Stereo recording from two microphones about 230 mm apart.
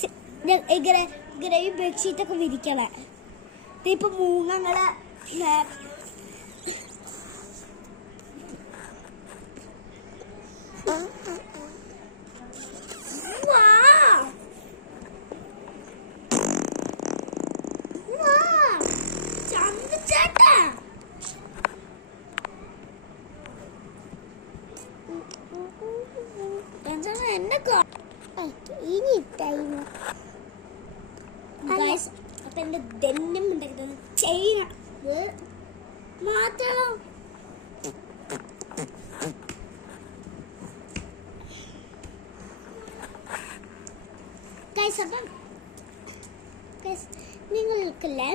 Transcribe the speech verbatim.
ഇങ്ങനെ ഇങ്ങനെ ഈ ബെഡ്ഷീറ്റൊക്കെ വിരിക്കണേ. ഇപ്പൊ മൂങ്ങങ്ങളെ ഇനി അപ്പൊ എന്റെ ദന്നം ഉണ്ടാക്കുന്നത് ചെയിന മാറ്റണം. അപ്പം നിങ്ങൾക്ക്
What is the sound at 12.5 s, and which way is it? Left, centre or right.
Zipper, centre.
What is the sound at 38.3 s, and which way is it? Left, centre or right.
Speech, centre.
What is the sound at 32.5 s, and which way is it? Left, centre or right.
A woman's voice, right.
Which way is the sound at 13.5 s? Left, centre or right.
Right.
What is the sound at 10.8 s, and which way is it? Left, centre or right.
Music, centre.